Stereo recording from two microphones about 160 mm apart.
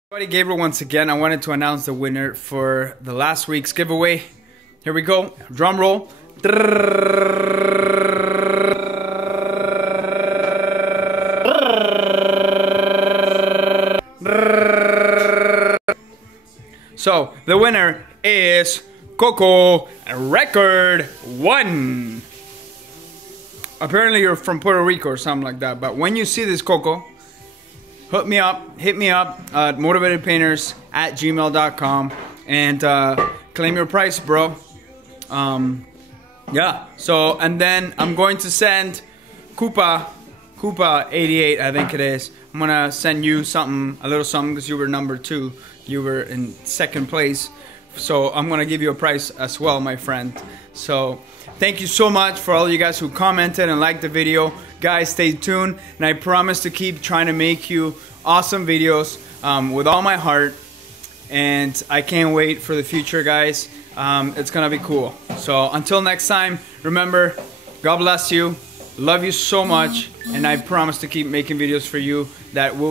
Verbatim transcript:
Everybody, Gabriel once again. I wanted to announce the winner for the last week's giveaway. Here we go. Drum roll. So the winner is Coco Record One. Apparently you're from Puerto Rico or something like that. But when you see this, Coco, hook me up, hit me up at motivated painters at gmail dot com and uh, claim your price, bro. Um, yeah. So and then I'm going to send Koopa, Koopa eighty-eight, I think it is. I'm gonna send you something, a little something, because you were number two. You were in second place. So I'm gonna give you a prize as well, my friend. So thank you so much for all you guys who commented and liked the video. Guys, stay tuned, and I promise to keep trying to make you awesome videos um, with all my heart. And I can't wait for the future, guys. Um, it's gonna be cool. So until next time, remember, God bless you. Love you so much, and I promise to keep making videos for you that will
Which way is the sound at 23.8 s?
15° right (ahead or behind).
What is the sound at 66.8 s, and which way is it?
Speech, 20° right (ahead or behind).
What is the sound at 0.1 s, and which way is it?
Speech, 5° right (ahead or behind).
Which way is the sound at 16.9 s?
10° right (ahead or behind).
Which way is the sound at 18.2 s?
10° right (ahead or behind).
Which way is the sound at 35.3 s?
10° right (ahead or behind).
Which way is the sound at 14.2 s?
20° right (ahead or behind).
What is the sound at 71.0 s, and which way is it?
Speech, 5° right (ahead or behind).